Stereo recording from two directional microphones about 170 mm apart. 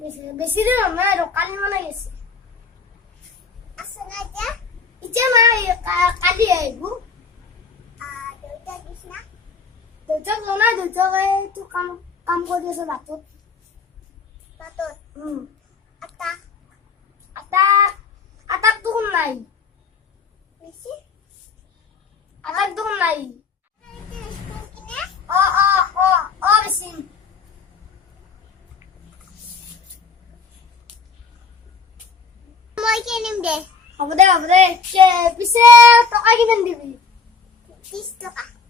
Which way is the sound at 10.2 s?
10° right (ahead or behind).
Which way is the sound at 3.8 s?
5° left (ahead or behind).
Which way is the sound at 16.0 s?
Centre (ahead or behind).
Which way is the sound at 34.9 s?
25° right (ahead or behind).